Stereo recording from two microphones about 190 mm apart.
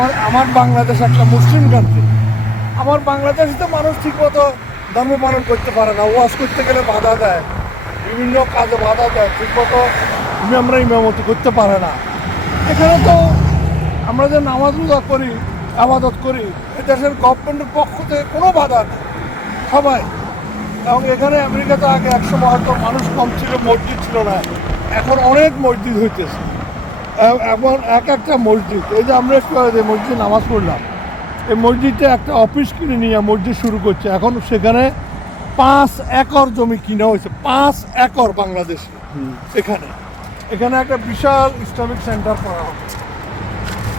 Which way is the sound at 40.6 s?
20° right (ahead or behind).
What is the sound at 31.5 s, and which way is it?
Speech, 25° right (ahead or behind).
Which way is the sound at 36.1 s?
15° left (ahead or behind).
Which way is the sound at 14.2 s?
20° left (ahead or behind).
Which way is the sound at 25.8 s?
40° right (ahead or behind).